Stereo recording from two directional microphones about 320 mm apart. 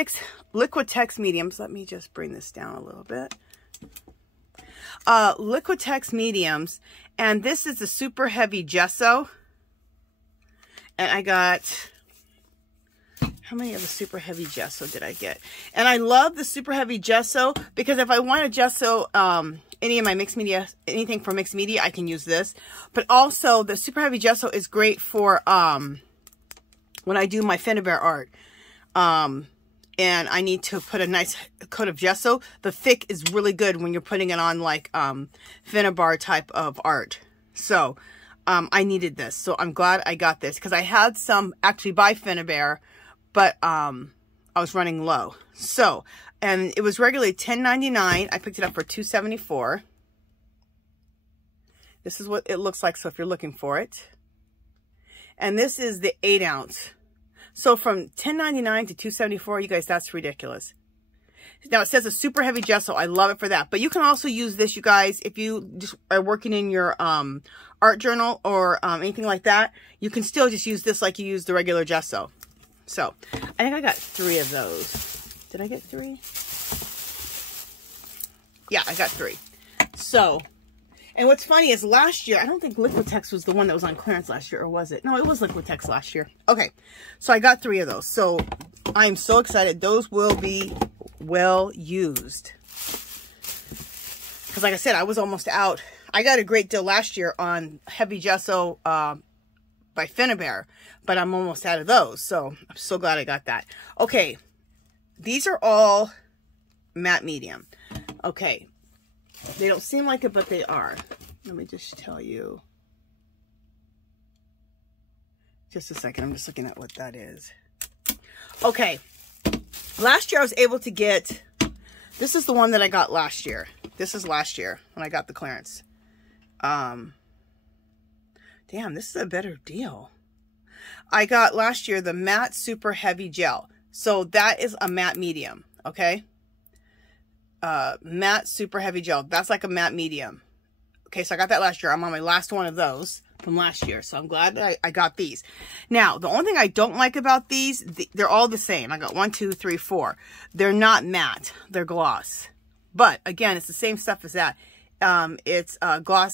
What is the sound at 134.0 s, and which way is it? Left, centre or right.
Speech, centre.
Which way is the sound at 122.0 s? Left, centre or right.
Centre.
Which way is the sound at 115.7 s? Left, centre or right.
Left.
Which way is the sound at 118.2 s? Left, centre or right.
Centre.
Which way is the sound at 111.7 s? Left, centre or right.
Left.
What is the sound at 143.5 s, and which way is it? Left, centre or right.
Speech, left.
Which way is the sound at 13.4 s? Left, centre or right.
Centre.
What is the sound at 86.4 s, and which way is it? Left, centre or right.
Speech, centre.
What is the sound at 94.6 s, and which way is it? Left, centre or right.
Speech, centre.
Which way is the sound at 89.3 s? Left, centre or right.
Centre.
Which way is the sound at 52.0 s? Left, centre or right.
Centre.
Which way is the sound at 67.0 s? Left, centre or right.
Centre.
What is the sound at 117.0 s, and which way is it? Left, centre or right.
Speech, centre.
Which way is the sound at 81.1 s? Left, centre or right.
Left.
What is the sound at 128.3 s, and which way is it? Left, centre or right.
Speech, centre.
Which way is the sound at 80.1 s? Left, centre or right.
Centre.